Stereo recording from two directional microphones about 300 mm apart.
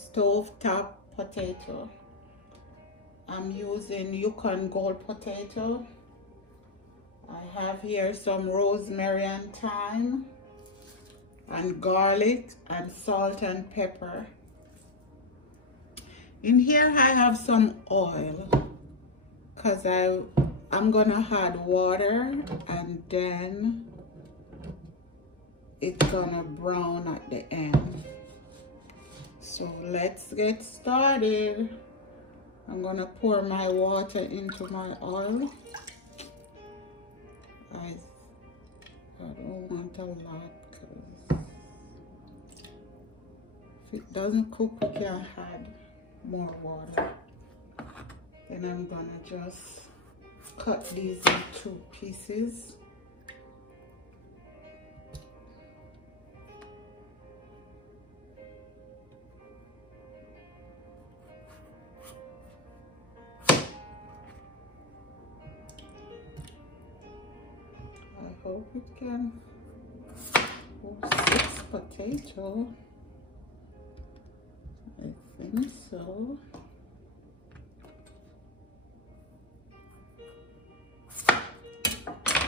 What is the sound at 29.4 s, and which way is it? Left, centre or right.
Speech, left.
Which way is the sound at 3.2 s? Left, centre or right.
Centre.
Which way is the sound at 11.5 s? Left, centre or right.
Centre.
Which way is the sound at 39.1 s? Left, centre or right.
Centre.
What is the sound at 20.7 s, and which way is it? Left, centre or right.
Speech, left.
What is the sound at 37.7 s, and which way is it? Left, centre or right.
Music, centre.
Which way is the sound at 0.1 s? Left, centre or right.
Centre.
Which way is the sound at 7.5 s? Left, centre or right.
Centre.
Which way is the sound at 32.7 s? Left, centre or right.
Centre.